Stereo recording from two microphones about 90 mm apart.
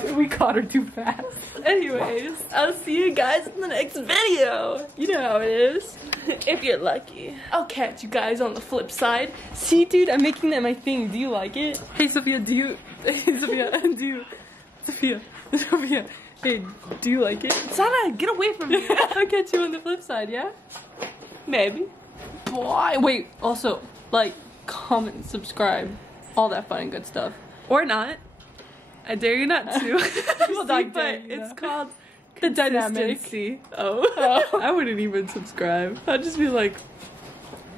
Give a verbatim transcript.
We caught her too fast. Anyways, I'll see you guys in the next video. You know how it is. If you're lucky. I'll catch you guys on the flip side. See, dude, I'm making that my thing. Do you like it? Hey, Sophia, do you... Hey, Sophia, do you... Sophia, Sophia, hey, do you like it? Sana, get away from me. I'll catch you on the flip side, yeah? Maybe. Boy, wait, also, like, comment, subscribe, all that fun and good stuff. Or not. I dare you not to. Well, See, but it's know. called the dynamic. Oh. oh. I wouldn't even subscribe. I'd just be like,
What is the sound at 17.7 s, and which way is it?
A woman's voice, centre (ahead or behind).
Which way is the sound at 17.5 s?
25° right (ahead or behind).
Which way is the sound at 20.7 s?
20° right (ahead or behind).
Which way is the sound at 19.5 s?
20° left (ahead or behind).